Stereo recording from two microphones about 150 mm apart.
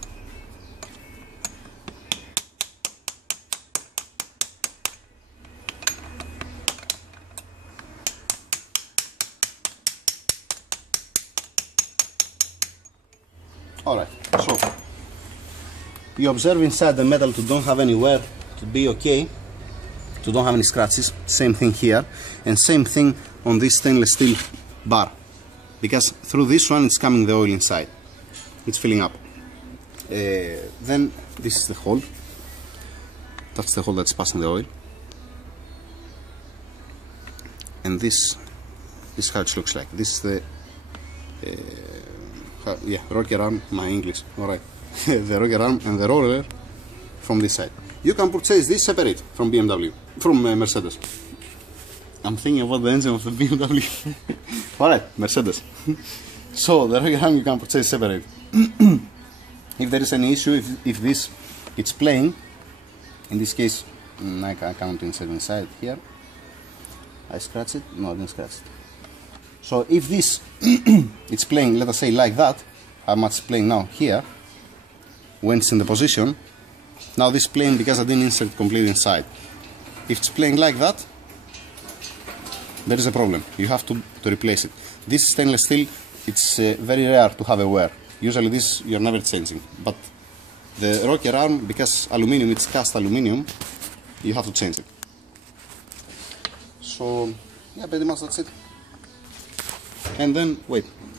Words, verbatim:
Alright, so you observe inside the metal to don't have any wear, to be okay, to don't have any scratches. Same thing here, and same thing on this stainless steel bar, because through this one it's coming the oil inside, it's filling up. Uh, then this is the hole, that's the hole that's passing the oil, and this this is how it looks like. This is the uh, yeah, rocker arm, my English, alright. The rocker arm and the roller from this side. You can purchase this separate from B M W, from uh, Mercedes. I'm thinking about the engine of the B M W. Alright, Mercedes. So the rocker arm you can purchase separate. If there is any issue, if, if this it's playing, in this case I can't insert inside here. I scratch it? No, I didn't scratch it. So if this it's playing, let us say like that, how much it's playing now here, when it's in the position, now this is playing because I didn't insert it completely inside. If it's playing like that, there is a problem. You have to, to replace it. This stainless steel, it's uh, very rare to have a wear. Usually this you're never changing. But the rocker arm, because aluminium, it's cast aluminium, you have to change it. So yeah, pretty much that's it. And then, wait,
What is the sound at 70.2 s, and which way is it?
Speech, 30° right (ahead or behind).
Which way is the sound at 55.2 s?
30° right (ahead or behind).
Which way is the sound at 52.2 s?
30° right (ahead or behind).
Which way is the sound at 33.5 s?
40° right (ahead or behind).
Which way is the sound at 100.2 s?
40° right (ahead or behind).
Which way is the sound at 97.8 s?
30° right (ahead or behind).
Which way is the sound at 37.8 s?
25° right (ahead or behind).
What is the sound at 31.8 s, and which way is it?
Speech, 35° right (ahead or behind).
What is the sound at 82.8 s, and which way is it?
Speech, 40° right (ahead or behind).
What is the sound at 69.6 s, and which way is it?
Speech, 20° right (ahead or behind).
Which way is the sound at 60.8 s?
Centre (ahead or behind).